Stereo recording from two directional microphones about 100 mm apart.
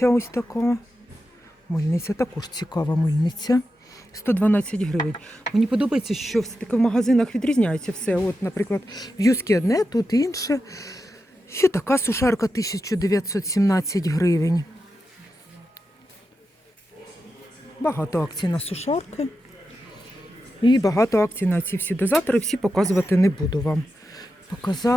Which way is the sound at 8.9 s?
40° left (ahead or behind).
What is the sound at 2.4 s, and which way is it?
A woman's voice, 40° left (ahead or behind).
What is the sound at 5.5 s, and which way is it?
Speech, 5° right (ahead or behind).